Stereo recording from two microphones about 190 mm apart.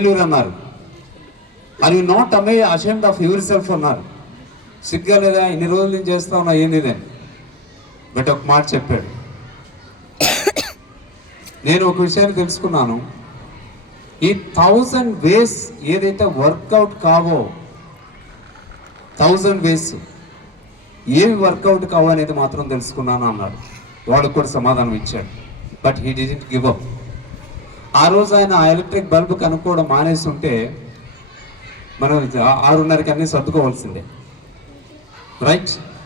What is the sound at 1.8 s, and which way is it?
A man's voice, 40° left (ahead or behind).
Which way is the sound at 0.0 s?
40° left (ahead or behind).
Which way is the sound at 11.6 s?
35° left (ahead or behind).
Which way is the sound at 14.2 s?
30° left (ahead or behind).